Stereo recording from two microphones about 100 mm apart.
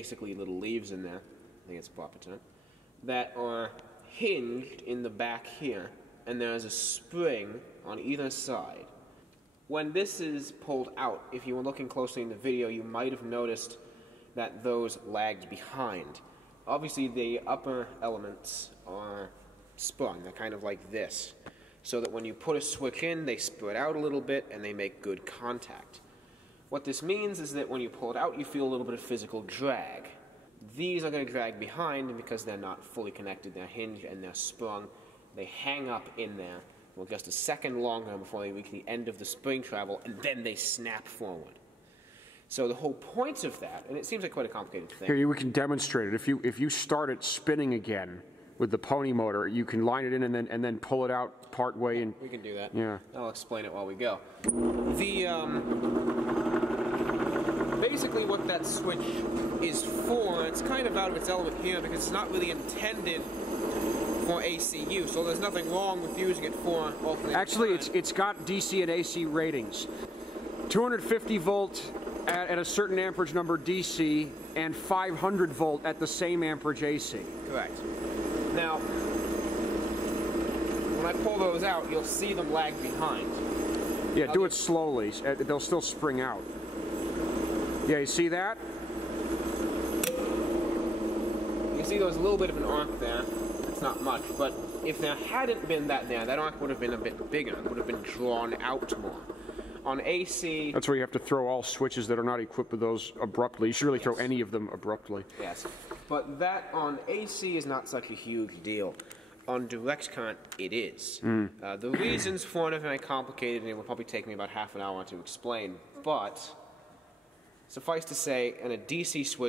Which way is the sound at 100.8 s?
45° left (ahead or behind).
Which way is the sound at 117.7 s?
10° right (ahead or behind).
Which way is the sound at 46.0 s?
20° left (ahead or behind).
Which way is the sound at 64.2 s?
20° right (ahead or behind).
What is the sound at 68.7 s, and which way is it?
Speech, 50° left (ahead or behind).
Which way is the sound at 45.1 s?
30° left (ahead or behind).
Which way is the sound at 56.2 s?
5° left (ahead or behind).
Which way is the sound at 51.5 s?
20° left (ahead or behind).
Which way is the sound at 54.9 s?
25° right (ahead or behind).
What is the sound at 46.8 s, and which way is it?
Speech, 30° left (ahead or behind).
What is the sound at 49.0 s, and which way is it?
A man's voice, 30° left (ahead or behind).